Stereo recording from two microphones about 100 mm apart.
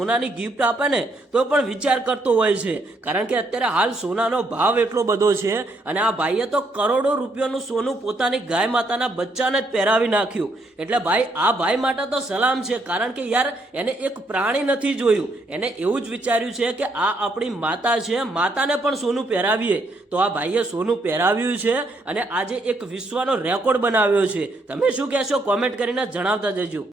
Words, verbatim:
સોનાની ગિફ્ટ આપે ને તો પણ વિચાર કરતો હોય છે, કારણ કે અત્યારે હાલ સોનાનો ભાવ એટલો બધો છે અને આ ભાઈએ તો કરોડો રૂપિયાનું સોનું પોતાની ગાય માતાના બચ્ચાને જ પહેરાવી નાખ્યું. એટલે ભાઈ આ ભાઈ માટે તો સલામ છે, કારણ કે યાર એને એક પ્રાણી નથી જોયું, એને એવું જ વિચાર્યું છે કે આ આપણી માતા છે, માતાને પણ સોનું પહેરાવીએ. તો આ ભાઈએ સોનું પહેરાવ્યું છે અને આજે એક વિશ્વનો રેકોર્ડ બનાવ્યો છે. તમે શું કહેશો કોમેન્ટ કરીને જણાવતા જજો.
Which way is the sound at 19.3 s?
15° right (ahead or behind).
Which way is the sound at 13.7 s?
15° right (ahead or behind).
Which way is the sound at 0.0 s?
10° right (ahead or behind).